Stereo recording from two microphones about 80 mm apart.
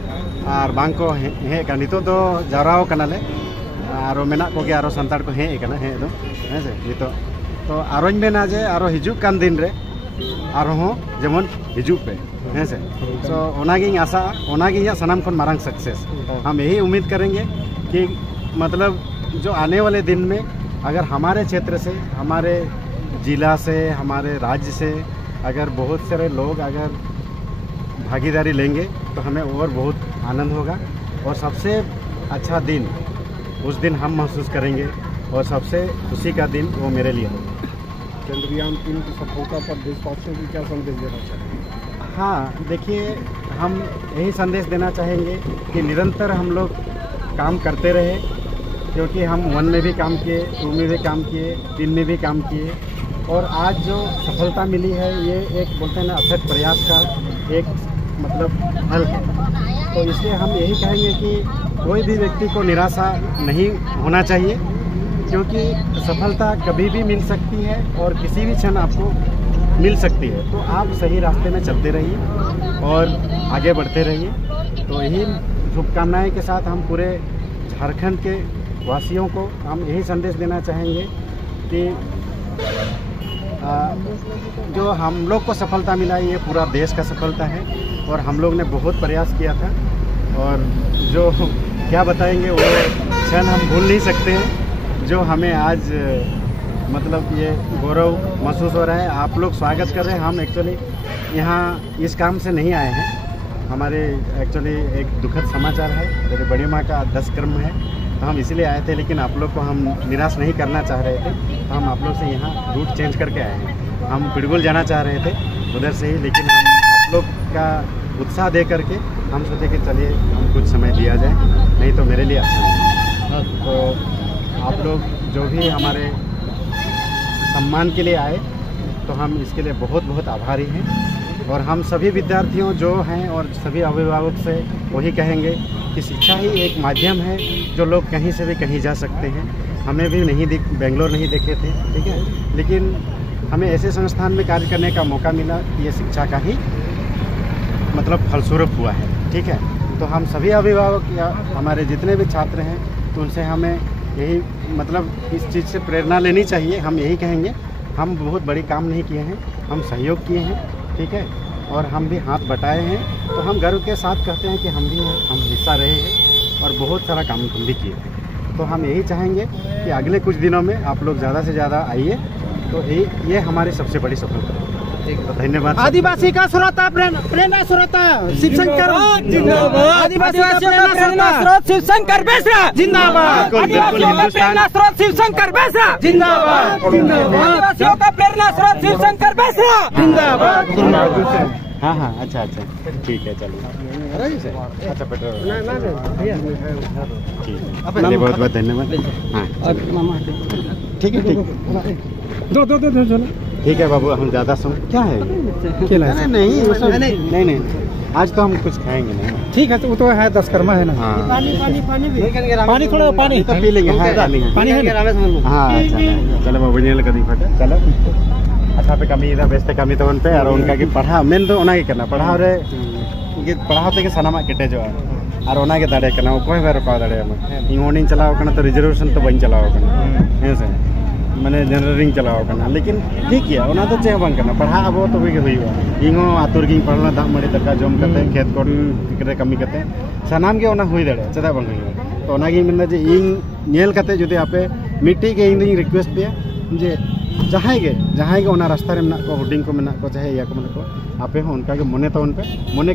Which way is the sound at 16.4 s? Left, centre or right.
Centre.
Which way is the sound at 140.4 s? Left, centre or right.
Centre.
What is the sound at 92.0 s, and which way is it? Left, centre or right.
Speech, centre.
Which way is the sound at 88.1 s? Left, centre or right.
Centre.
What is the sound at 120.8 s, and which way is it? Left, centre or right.
Speech, centre.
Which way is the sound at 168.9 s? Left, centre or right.
Centre.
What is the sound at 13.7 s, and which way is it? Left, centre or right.
Speech, right.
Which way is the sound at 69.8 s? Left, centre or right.
Centre.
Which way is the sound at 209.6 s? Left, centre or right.
Right.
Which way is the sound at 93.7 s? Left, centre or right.
Centre.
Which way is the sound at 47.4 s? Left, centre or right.
Centre.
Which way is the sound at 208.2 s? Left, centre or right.
Right.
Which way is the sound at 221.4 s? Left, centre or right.
Right.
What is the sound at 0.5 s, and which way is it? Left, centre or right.
Speech, right.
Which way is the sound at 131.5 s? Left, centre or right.
Centre.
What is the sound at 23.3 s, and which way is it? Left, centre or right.
Speech, centre.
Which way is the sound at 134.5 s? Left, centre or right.
Centre.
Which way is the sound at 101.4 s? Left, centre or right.
Centre.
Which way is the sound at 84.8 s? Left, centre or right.
Centre.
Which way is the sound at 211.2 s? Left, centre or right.
Right.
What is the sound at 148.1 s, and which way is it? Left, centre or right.
Speech, centre.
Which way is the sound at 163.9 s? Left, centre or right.
Centre.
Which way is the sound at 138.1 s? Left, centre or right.
Centre.